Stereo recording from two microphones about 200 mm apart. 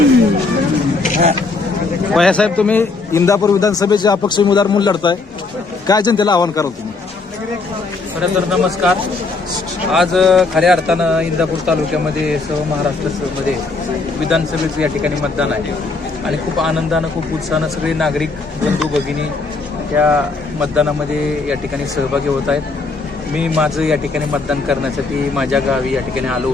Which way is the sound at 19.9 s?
5° right (ahead or behind).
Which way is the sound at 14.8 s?
5° right (ahead or behind).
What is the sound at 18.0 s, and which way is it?
A man's voice, centre (ahead or behind).